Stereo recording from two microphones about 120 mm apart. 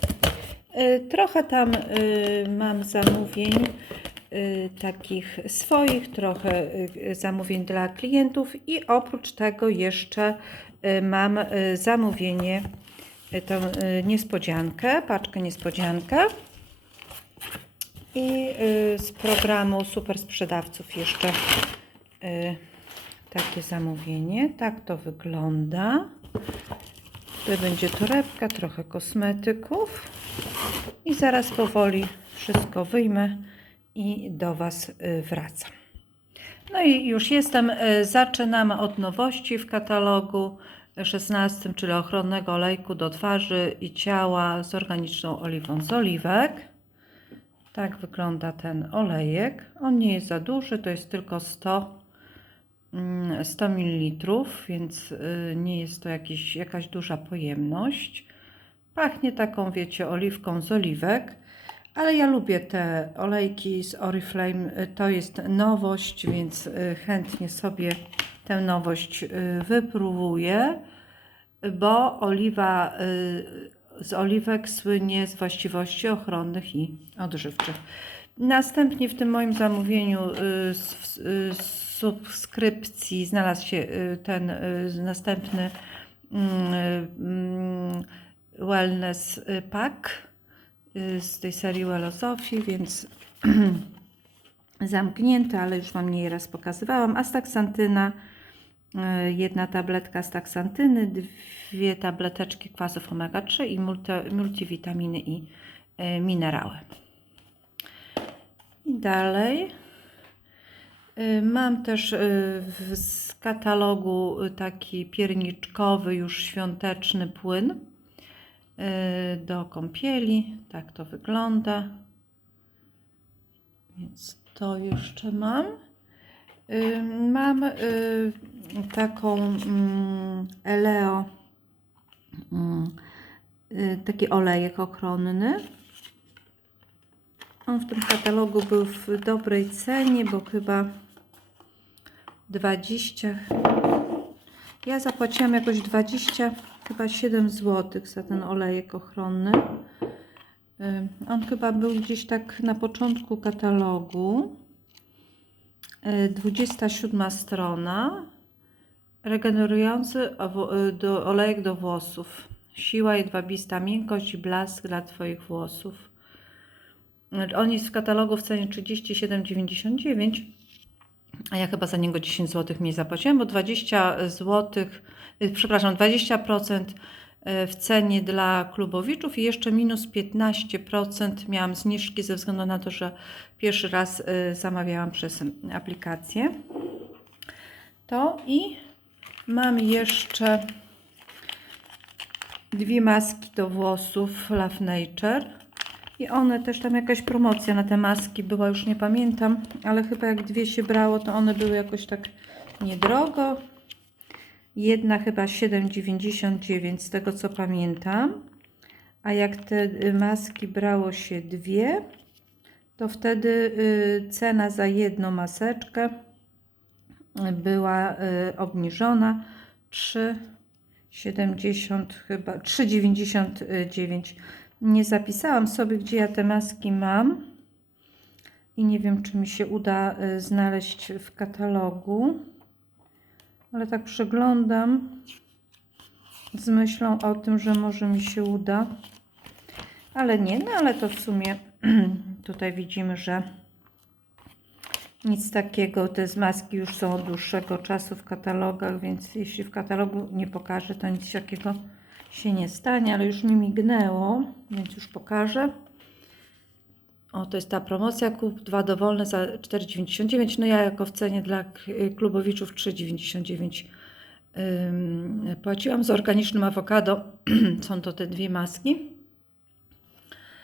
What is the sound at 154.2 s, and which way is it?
Speech, 45° right (ahead or behind).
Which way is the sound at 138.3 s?
25° right (ahead or behind).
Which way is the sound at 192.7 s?
20° right (ahead or behind).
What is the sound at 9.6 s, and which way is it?
Speech, 30° right (ahead or behind).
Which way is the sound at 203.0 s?
30° right (ahead or behind).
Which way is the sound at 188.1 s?
5° left (ahead or behind).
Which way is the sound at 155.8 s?
30° right (ahead or behind).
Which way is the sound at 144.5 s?
25° right (ahead or behind).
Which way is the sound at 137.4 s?
25° right (ahead or behind).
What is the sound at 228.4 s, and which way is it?
Speech, 25° right (ahead or behind).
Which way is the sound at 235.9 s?
65° right (ahead or behind).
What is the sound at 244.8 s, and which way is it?
Speech, 20° right (ahead or behind).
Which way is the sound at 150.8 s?
30° right (ahead or behind).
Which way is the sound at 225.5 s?
25° right (ahead or behind).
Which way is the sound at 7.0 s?
5° left (ahead or behind).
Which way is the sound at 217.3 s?
25° right (ahead or behind).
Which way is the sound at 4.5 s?
90° left.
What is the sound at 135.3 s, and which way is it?
Speech, 25° right (ahead or behind).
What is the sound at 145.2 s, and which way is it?
Speech, 30° right (ahead or behind).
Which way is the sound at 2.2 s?
90° left.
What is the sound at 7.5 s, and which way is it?
Speech, 20° right (ahead or behind).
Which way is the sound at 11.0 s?
10° right (ahead or behind).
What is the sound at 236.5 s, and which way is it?
Speech, 25° right (ahead or behind).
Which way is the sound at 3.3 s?
5° right (ahead or behind).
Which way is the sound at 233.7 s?
25° right (ahead or behind).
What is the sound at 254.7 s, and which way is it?
Speech, 50° right (ahead or behind).